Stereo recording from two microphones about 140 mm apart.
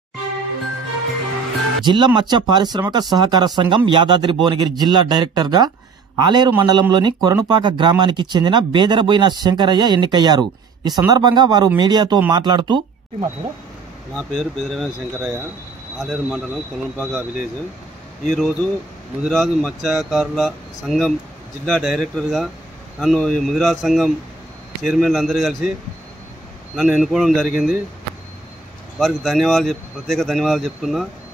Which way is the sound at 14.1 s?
Centre (ahead or behind).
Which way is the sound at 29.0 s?
Centre (ahead or behind).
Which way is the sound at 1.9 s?
35° right (ahead or behind).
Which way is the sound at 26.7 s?
Centre (ahead or behind).